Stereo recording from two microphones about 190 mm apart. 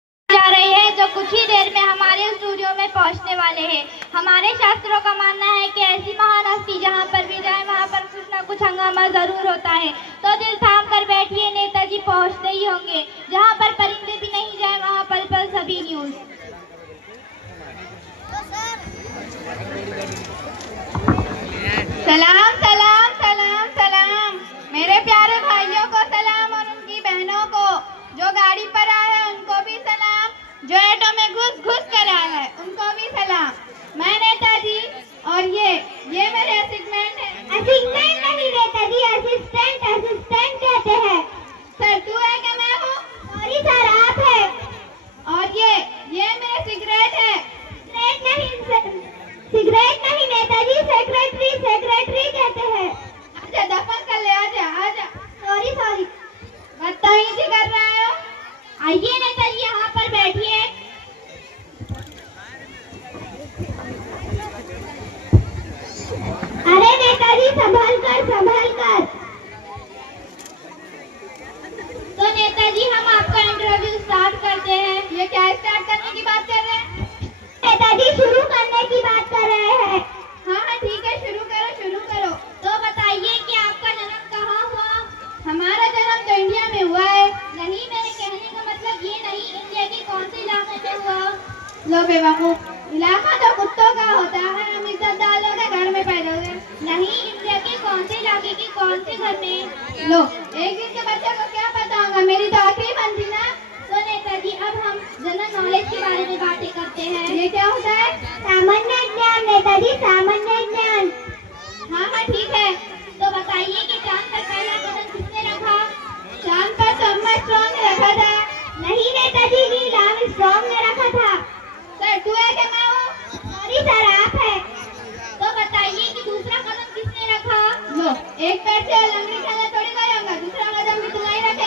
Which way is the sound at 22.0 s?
30° right (ahead or behind).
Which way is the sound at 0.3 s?
25° right (ahead or behind).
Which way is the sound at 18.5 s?
10° left (ahead or behind).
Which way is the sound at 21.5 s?
50° right (ahead or behind).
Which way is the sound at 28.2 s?
30° right (ahead or behind).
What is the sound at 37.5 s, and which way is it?
Children playing, 35° right (ahead or behind).